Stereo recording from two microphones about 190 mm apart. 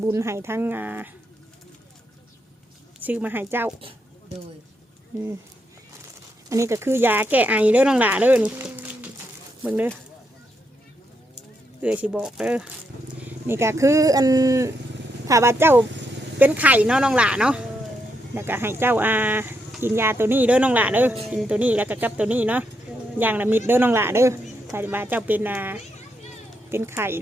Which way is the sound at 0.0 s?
15° right (ahead or behind).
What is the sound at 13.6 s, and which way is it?
Speech, 15° right (ahead or behind).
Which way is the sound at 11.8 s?
5° right (ahead or behind).